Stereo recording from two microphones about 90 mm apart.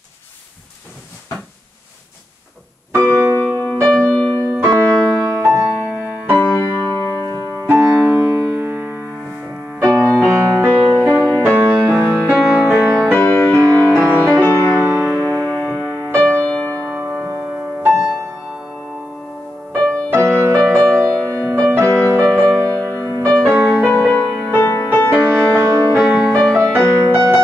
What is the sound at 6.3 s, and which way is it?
Music, 20° left (ahead or behind).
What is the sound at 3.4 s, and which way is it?
Music, 30° right (ahead or behind).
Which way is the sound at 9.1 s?
10° right (ahead or behind).